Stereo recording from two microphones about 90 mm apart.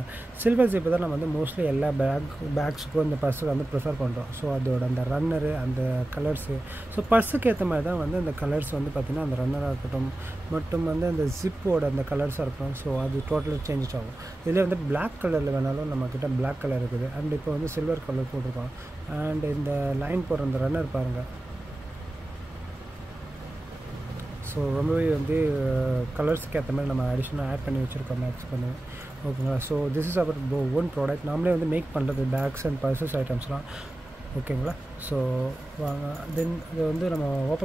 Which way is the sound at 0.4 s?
20° right (ahead or behind).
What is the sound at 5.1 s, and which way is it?
Speech, 10° right (ahead or behind).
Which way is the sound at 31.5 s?
20° right (ahead or behind).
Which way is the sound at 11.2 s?
35° right (ahead or behind).